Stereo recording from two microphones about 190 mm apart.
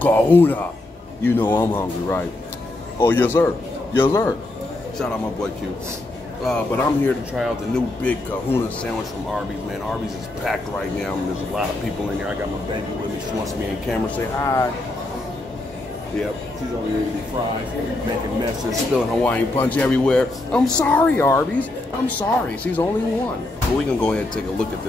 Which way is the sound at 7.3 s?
Centre (ahead or behind).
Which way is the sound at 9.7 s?
Centre (ahead or behind).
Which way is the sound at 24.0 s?
5° left (ahead or behind).